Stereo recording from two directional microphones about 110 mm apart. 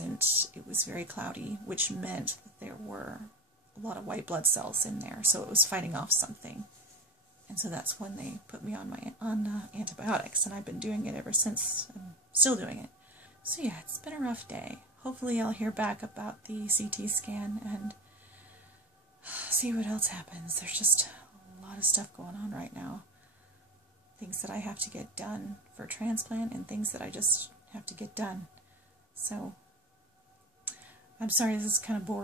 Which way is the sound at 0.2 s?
20° right (ahead or behind).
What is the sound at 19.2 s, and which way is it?
Speech, 15° right (ahead or behind).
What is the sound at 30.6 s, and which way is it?
Speech, 15° right (ahead or behind).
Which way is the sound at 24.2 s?
15° right (ahead or behind).